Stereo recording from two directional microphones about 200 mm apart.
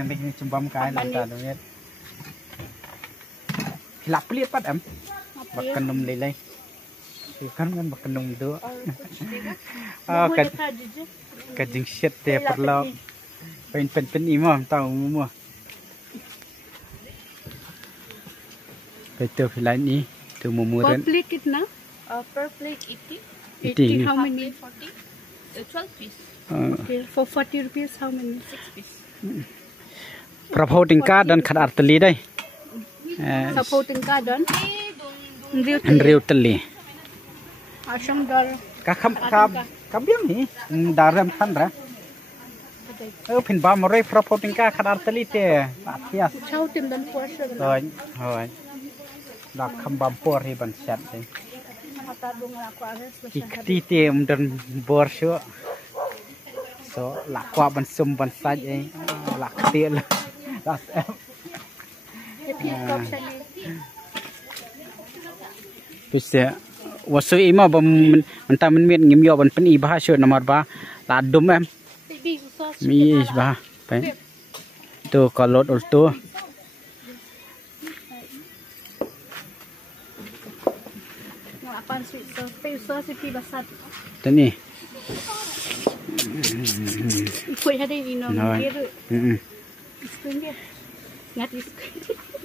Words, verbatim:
mình chùm bom cái là ta biết lặp liệt bắt ấm bật cần nung lấy lấy thì khăn con bật cần nung nữa cái cái dính xịt đẹp bật lọ bên bên bên im mà tao mua cái từ phải lấy ní từ mùa mùa đến per plate na per plate eighty eighty how many forty twelve piece okay for forty rupees how many six piece supporting card dan khad artli đây supporting card dan real tali asam dar ka kham kham kham biang ni daram than ra ơ phin ba mare supporting card khad artli te athias chau tim dan portion rồi rồi đặc kham bam por hi ban chat đây ikti te um dan bor sho so la kwa ban sum ban sai ai la tie la das bisa wasu ima bam mentah men ngim yo ban pen i bah sho nomor ba la dum em mi ba pe tu kolot ultu ngapan sweet sauce pe sauce pi basat tani ikut ada di nomor dia tu. Hmm. Iskun dia. Ngat iskun.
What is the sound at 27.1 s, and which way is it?
Speech, 55° left (ahead or behind).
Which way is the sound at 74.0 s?
30° left (ahead or behind).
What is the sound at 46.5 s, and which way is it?
A woman's voice, 15° left (ahead or behind).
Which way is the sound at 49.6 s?
Centre (ahead or behind).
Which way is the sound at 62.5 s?
15° left (ahead or behind).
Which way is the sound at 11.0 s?
20° left (ahead or behind).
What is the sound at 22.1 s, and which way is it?
Speech, 10° left (ahead or behind).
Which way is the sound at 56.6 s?
15° left (ahead or behind).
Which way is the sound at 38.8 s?
Centre (ahead or behind).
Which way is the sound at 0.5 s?
Centre (ahead or behind).